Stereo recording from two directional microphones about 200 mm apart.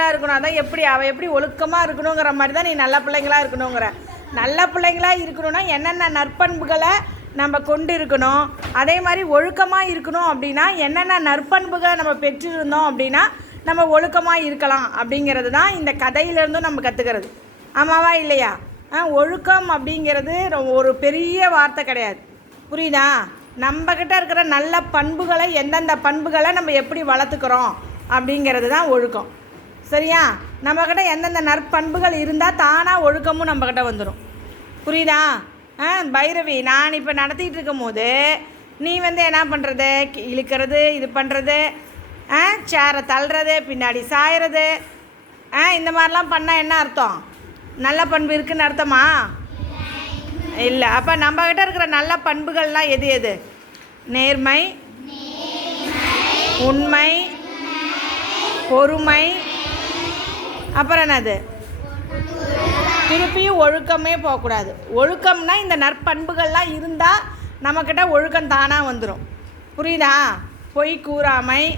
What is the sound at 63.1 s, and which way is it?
A man's voice, 20° right (ahead or behind).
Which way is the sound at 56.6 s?
15° right (ahead or behind).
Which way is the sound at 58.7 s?
15° right (ahead or behind).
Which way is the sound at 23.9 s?
15° right (ahead or behind).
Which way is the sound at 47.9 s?
10° right (ahead or behind).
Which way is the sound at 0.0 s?
10° right (ahead or behind).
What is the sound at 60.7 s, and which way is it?
A woman's voice, 15° right (ahead or behind).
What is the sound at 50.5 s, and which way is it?
A woman's voice, 10° right (ahead or behind).